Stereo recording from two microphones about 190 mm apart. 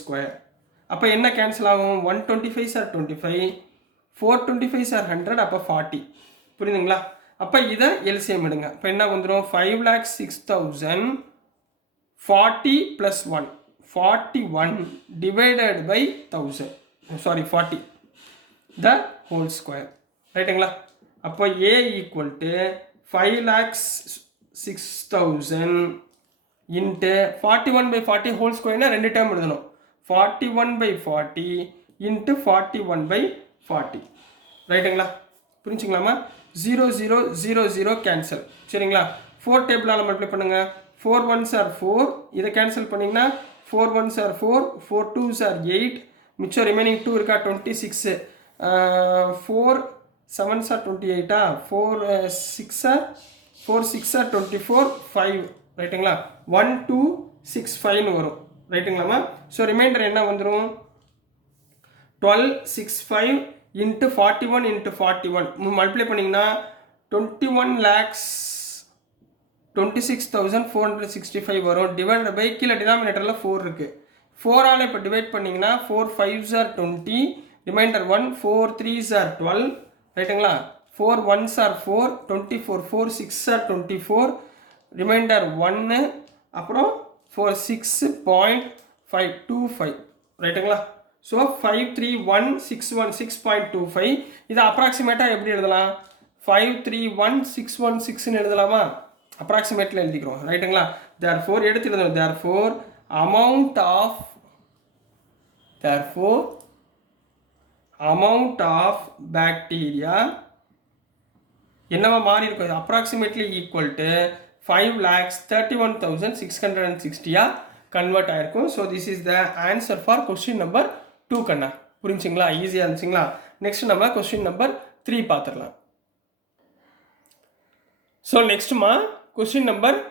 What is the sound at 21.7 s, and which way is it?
Speech, 50° right (ahead or behind).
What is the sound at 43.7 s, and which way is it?
Speech, 50° right (ahead or behind).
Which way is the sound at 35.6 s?
55° right (ahead or behind).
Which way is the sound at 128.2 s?
40° right (ahead or behind).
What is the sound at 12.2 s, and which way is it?
Speech, 50° right (ahead or behind).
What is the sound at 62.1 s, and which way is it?
Speech, 55° right (ahead or behind).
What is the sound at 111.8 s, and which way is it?
A man's voice, 55° right (ahead or behind).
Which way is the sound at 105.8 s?
45° right (ahead or behind).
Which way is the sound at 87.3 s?
55° right (ahead or behind).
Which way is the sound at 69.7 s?
55° right (ahead or behind).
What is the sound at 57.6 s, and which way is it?
Speech, 55° right (ahead or behind).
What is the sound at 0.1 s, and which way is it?
Speech, 60° right (ahead or behind).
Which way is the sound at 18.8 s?
50° right (ahead or behind).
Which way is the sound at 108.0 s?
50° right (ahead or behind).